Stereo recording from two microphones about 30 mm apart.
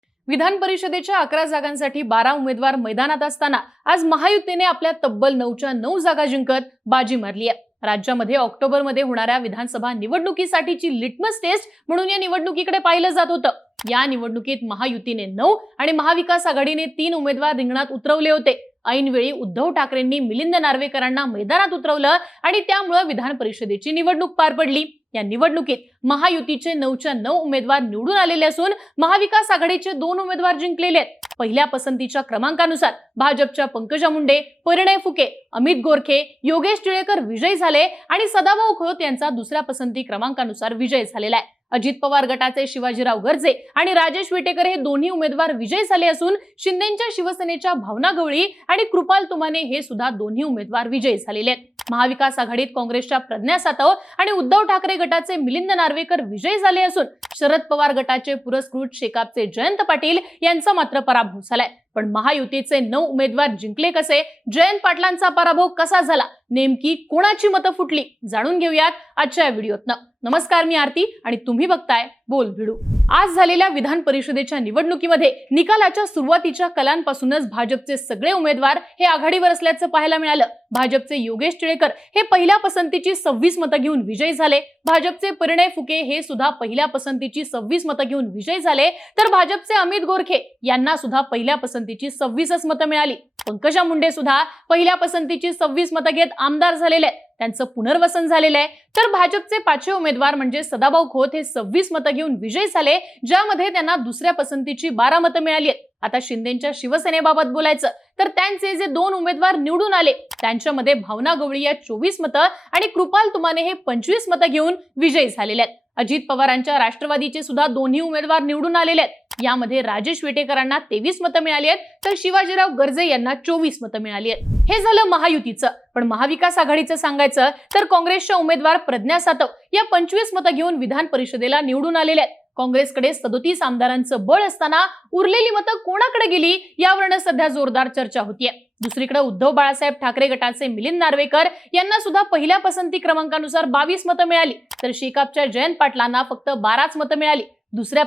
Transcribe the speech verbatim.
विधान परिषदेच्या अकरा जागांसाठी बारा उमेदवार मैदानात असताना आज महायुतीने आपल्या तब्बल नऊच्या नऊ जागा जिंकत बाजी मारली आहे। राज्यामध्ये ऑक्टोबर मध्ये होणाऱ्या विधानसभा निवडणुकीसाठीची लिटमस टेस्ट म्हणून या निवडणुकीकडे पाहिलं जात होतं। या निवडणुकीत महायुतीने नऊ आणि महाविकास आघाडीने तीन उमेदवार रिंगणात उतरवले होते। ऐनवेळी उद्धव ठाकरेंनी मिलिंद नार्वेकरांना मैदानात उतरवलं आणि त्यामुळे विधान परिषदेची निवडणूक पार पडली। या निवडणुकीत महायुतीचे नऊच्या नऊ उमेदवार निवडून आलेले असून महाविकास आघाडीचे दोन उमेदवार जिंकलेले आहेत। पहिल्या पसंतीच्या क्रमांकानुसार भाजपच्या पंकजा मुंडे, परिणय फुके, अमित गोरखे, योगेश टिळेकर विजयी झाले आणि सदाभाऊ खोत यांचा दुसऱ्या पसंती क्रमांकानुसार विजय झालेला आहे। अजित पवार गटाचे शिवाजीराव गर्जे आणि राजेश विटेकर हे दोन्ही उमेदवार विजयी झाले असून शिंदेच्या शिवसेनेच्या भावना गवळी आणि कृपाल तुमाने हे सुद्धा दोन्ही उमेदवार विजयी झालेले आहेत। महाविकास आघाडीत काँग्रेसच्या प्रज्ञा सातव आणि उद्धव ठाकरे गटाचे मिलिंद नार्वेकर विजयी झाले असून शरद पवार गटाचे पुरस्कृत शेकापचे जयंत पाटील यांचा मात्र पराभव झालाय। पण महायुतीचे नऊ उमेदवार जिंकले कसे, जयंत पाटलांचा पराभव कसा झाला, नेमकी कोणाची मतं फुटली, जाणून घेऊयात आजच्या व्हिडिओतनं। नमस्कार, मी आरती आणि तुम्ही बघताय बोल भिडू। आज झालेल्या विधान परिषदेच्या निवडणुकीमध्ये निकालाच्या सुरुवातीच्या कलांपासूनच भाजपचे सगळे उमेदवार हे आघाडीवर असल्याचं पाहायला मिळालं। भाजपचे योगेश टिळेकर हे पहिल्या पसंतीची सव्वीस मतं घेऊन विजयी झाले। भाजपचे परिणय फुके हे सुद्धा पहिल्या पसंतीची सव्वीस मतं घेऊन विजयी झाले, तर भाजपचे अमित गोरखे यांना सुद्धा पहिल्या पसंतीची सव्वीसच मतं मिळाली। पंकजा मुंडे सुद्धा पहिल्या पसंतीची सव्वीस मतं घेत आमदार झालेले आहेत, त्यांचं पुनर्वसन झालेलं आहे। तर भाजपचे पाचवे उमेदवार म्हणजे सदाभाऊ खोत हे सव्वीस मतं घेऊन विजयी झाले, ज्यामध्ये त्यांना दुसऱ्या पसंतीची बारा मतं मिळाली आहेत। आता शिंदेच्या शिवसेनेबाबत बोलायचं तर त्यांचे जे दोन उमेदवार निवडून आले त्यांच्यामध्ये भावना गवळी या चोवीस मतं आणि कृपाल तुमाने हे पंचवीस मतं घेऊन विजयी झालेले आहेत। अजित पवारांच्या राष्ट्रवादीचे सुद्धा दोन्ही उमेदवार निवडून आलेले आहेत। यामध्ये राजेश विटेकरांना तेवीस मतं मिळाली आहेत, तर शिवाजीराव गर्जे यांना चोवीस मतं मिळाली आहेत। हे झालं महायुतीचं। पण महाविकास आघाडीचं सांगायचं तर काँग्रेसच्या उमेदवार प्रज्ञा सातव या पंचवीस मतं घेऊन विधान परिषदेला निवडून आलेले आहेत। काँग्रेसकडे सदोतीस आमदारांचं बळ असताना उरलेली मतं कोणाकडे गेली यावरून सध्या जोरदार चर्चा होतीये। दुसरीकडे उद्धव बाळासाहेब ठाकरे गटाचे मिलिंद नार्वेकर यांना सुद्धा पहिल्या पसंती क्रमांकानुसार बावीस मतं मिळाली, तर शेकापच्या जयंत पाटलांना फक्त बाराच मतं मिळाली। दुसऱ्या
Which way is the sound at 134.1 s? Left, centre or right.
Right.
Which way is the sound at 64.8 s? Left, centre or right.
Right.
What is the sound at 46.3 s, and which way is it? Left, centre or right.
A woman's voice, centre.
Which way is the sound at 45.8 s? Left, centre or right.
Right.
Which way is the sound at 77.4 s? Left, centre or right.
Right.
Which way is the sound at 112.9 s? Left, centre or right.
Centre.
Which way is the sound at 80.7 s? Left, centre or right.
Centre.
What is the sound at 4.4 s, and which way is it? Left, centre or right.
A woman's voice, centre.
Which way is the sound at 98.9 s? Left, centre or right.
Centre.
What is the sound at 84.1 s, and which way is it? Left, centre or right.
A woman's voice, right.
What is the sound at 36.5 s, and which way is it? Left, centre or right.
A woman's voice, right.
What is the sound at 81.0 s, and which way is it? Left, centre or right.
A woman's voice, centre.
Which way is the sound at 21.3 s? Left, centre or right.
Centre.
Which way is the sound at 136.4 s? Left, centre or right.
Right.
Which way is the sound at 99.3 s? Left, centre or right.
Right.